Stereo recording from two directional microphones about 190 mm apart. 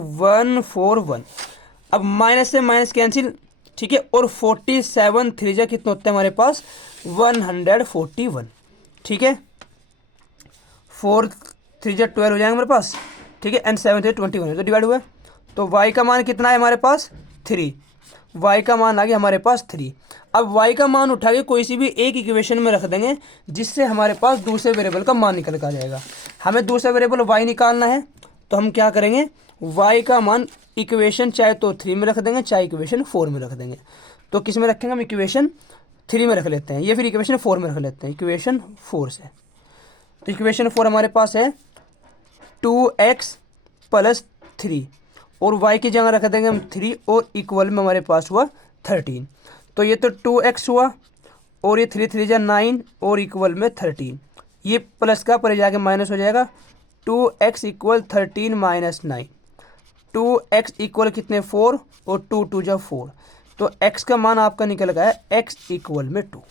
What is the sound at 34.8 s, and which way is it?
Speech, centre (ahead or behind).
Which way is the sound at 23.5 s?
15° left (ahead or behind).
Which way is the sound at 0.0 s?
30° left (ahead or behind).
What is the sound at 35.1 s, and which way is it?
Speech, 20° left (ahead or behind).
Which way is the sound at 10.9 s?
20° left (ahead or behind).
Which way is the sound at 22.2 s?
35° left (ahead or behind).